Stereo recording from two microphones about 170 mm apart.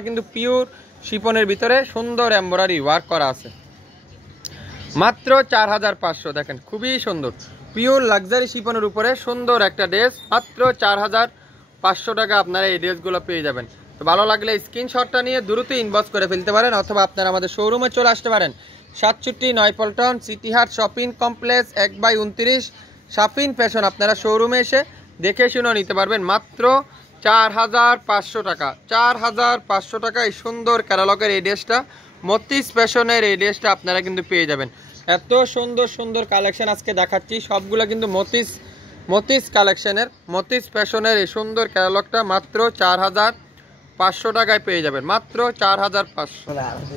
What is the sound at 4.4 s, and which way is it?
Speech, 5° right (ahead or behind).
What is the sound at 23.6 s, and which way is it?
Speech, 20° right (ahead or behind).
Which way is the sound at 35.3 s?
50° right (ahead or behind).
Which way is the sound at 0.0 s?
15° right (ahead or behind).